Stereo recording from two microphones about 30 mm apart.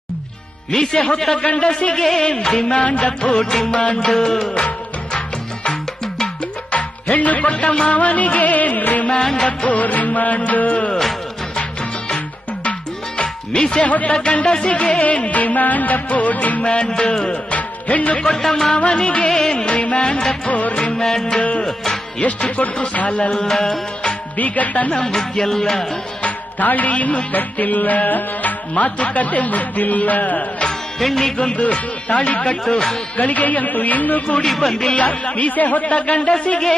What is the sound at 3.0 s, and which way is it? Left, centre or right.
Music, left.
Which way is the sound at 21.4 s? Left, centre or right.
Left.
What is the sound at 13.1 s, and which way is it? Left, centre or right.
Music, left.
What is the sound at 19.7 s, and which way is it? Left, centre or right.
Music, left.